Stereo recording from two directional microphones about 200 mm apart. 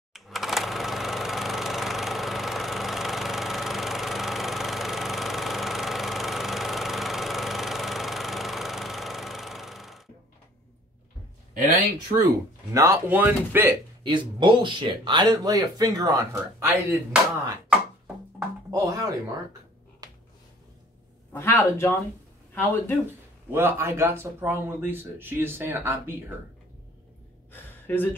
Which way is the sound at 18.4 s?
15° right (ahead or behind).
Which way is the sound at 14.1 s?
25° right (ahead or behind).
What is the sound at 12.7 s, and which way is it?
Speech, 15° right (ahead or behind).